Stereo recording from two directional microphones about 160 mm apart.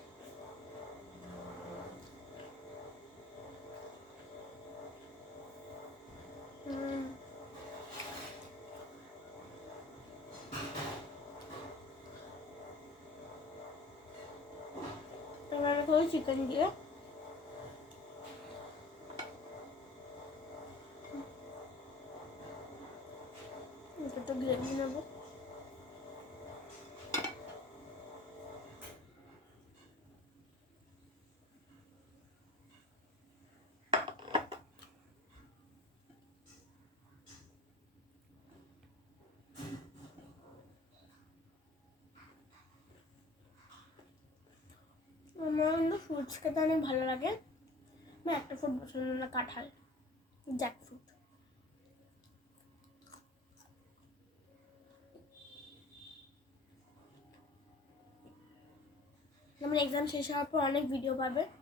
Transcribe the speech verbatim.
এবারে করি চিকেন দিয়ে এটা গ্রেভি নেব। আমার কিন্তু ফ্রুটস খেতে অনেক ভালো লাগে। আমি একটা ফ্রুট পছন্দ না, কাঁঠাল, জ্যাক ফ্রুট। আমার এক্সাম শেষ হওয়ার পর অনেক ভিডিও পাবে।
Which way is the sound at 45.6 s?
25° left (ahead or behind).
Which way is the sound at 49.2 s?
25° left (ahead or behind).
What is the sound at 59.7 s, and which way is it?
Speech, 25° left (ahead or behind).